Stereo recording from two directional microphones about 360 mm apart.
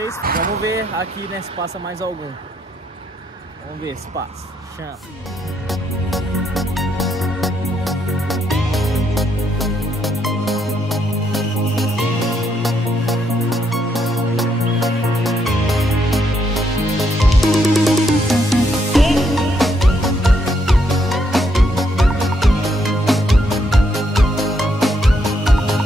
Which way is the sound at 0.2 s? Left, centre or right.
Right.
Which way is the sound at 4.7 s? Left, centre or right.
Centre.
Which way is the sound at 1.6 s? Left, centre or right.
Right.